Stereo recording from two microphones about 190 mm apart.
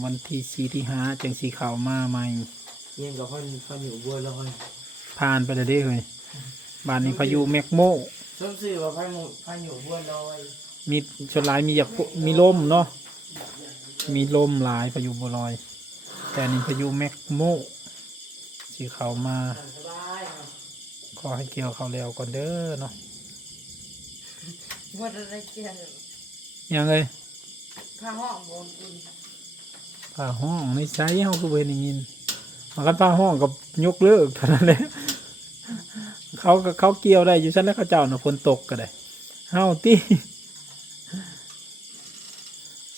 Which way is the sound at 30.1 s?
15° right (ahead or behind).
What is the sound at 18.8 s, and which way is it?
Speech, 15° right (ahead or behind).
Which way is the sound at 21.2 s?
10° right (ahead or behind).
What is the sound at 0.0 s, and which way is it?
Speech, 15° right (ahead or behind).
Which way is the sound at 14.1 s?
20° right (ahead or behind).